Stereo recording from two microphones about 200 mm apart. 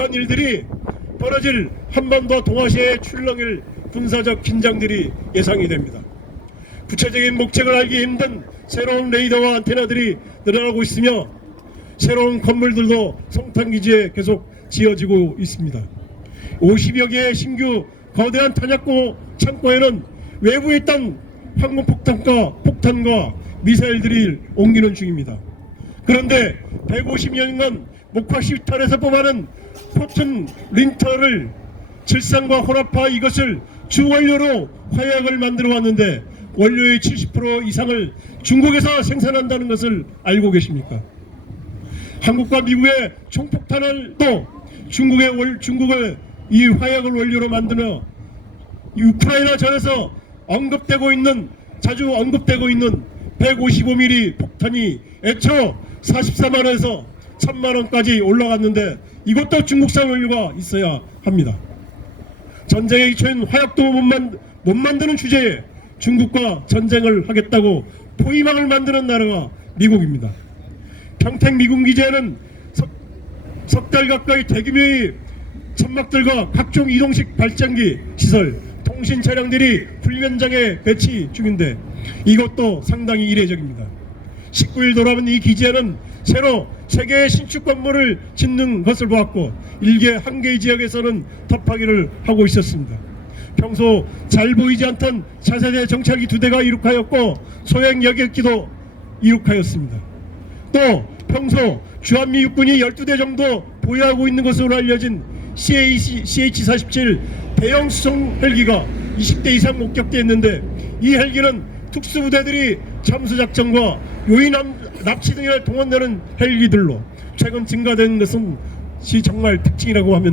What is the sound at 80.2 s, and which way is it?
A man's voice, 45° left (ahead or behind).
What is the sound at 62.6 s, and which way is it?
A man's voice, 45° left (ahead or behind).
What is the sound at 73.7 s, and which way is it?
A man's voice, 45° left (ahead or behind).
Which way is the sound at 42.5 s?
45° left (ahead or behind).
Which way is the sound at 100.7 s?
45° left (ahead or behind).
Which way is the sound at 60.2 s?
45° left (ahead or behind).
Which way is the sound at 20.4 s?
45° left (ahead or behind).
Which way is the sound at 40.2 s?
45° left (ahead or behind).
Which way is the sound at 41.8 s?
45° left (ahead or behind).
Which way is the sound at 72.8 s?
45° left (ahead or behind).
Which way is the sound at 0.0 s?
45° left (ahead or behind).